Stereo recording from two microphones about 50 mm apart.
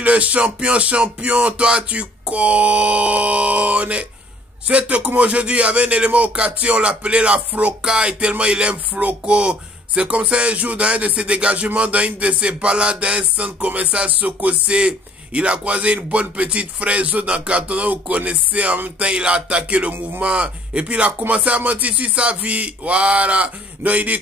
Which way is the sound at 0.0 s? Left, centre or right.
Right.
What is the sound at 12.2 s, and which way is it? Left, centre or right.
Music, centre.